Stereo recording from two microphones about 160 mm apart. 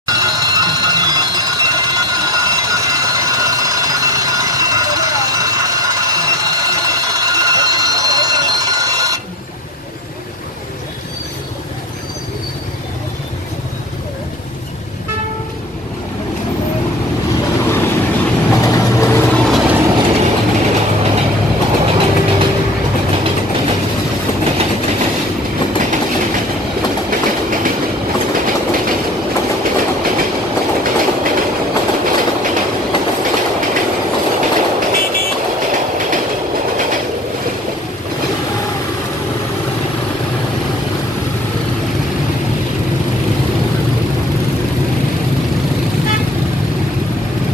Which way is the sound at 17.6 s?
15° left (ahead or behind).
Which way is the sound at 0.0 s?
20° right (ahead or behind).